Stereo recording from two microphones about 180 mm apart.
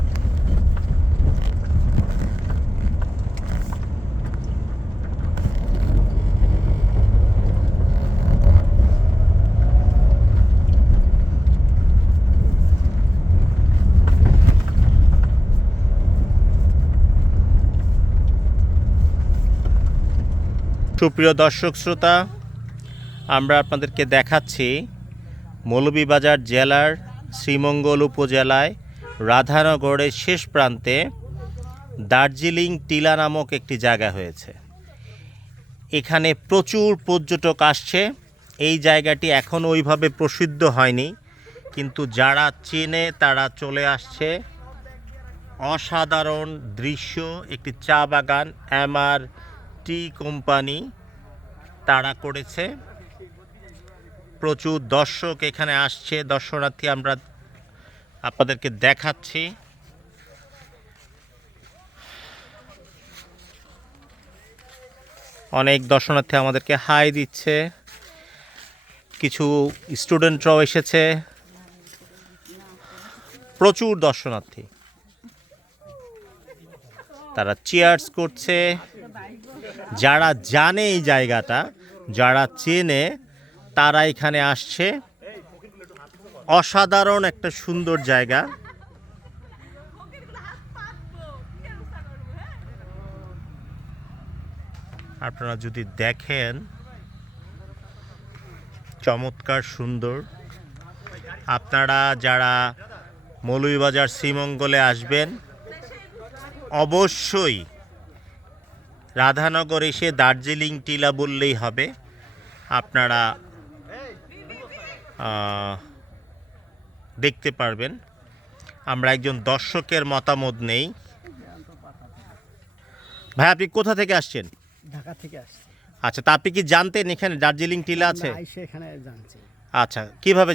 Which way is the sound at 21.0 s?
Centre (ahead or behind).